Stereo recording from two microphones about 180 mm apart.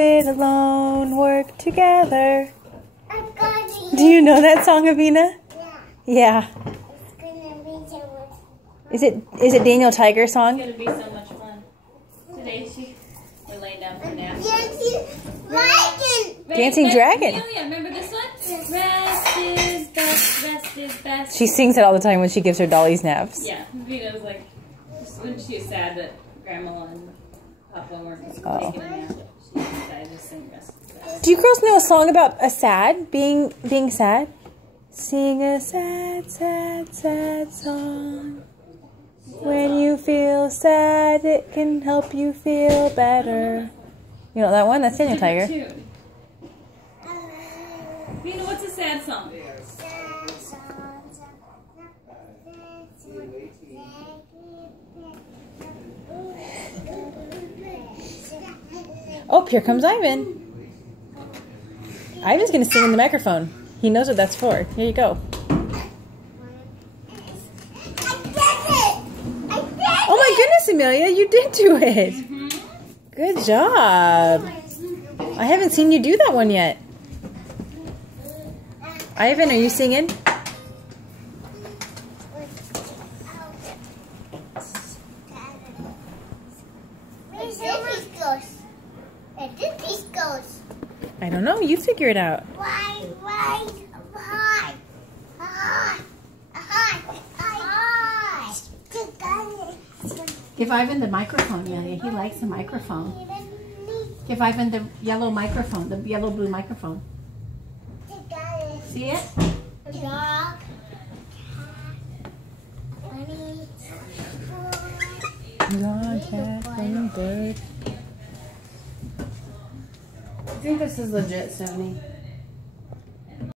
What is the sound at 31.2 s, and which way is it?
A woman's voice, 30° right (ahead or behind).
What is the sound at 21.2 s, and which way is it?
A woman's voice, 35° right (ahead or behind).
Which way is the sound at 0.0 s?
45° right (ahead or behind).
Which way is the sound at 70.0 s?
20° right (ahead or behind).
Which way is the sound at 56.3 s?
30° right (ahead or behind).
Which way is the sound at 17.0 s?
55° right (ahead or behind).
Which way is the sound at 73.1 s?
20° right (ahead or behind).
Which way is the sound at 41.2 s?
30° right (ahead or behind).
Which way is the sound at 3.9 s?
35° right (ahead or behind).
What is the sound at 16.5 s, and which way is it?
Speech, 30° right (ahead or behind).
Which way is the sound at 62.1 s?
25° right (ahead or behind).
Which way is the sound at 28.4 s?
40° right (ahead or behind).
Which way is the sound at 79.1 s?
20° right (ahead or behind).